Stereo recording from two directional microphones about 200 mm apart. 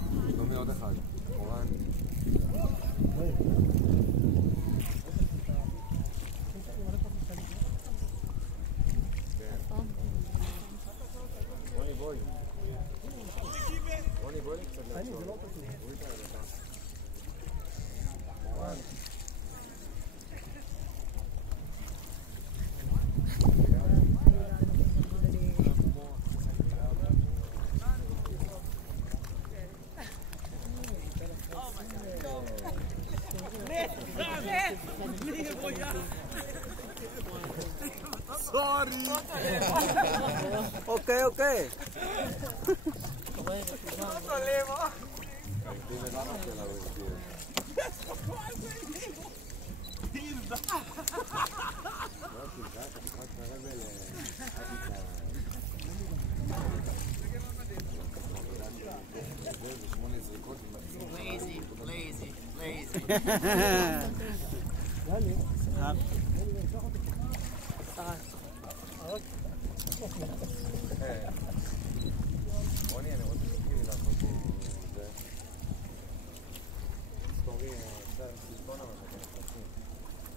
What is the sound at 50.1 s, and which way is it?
Vehicle, centre (ahead or behind).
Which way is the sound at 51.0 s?
10° left (ahead or behind).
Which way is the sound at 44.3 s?
5° left (ahead or behind).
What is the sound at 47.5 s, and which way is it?
Dog, centre (ahead or behind).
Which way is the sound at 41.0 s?
10° right (ahead or behind).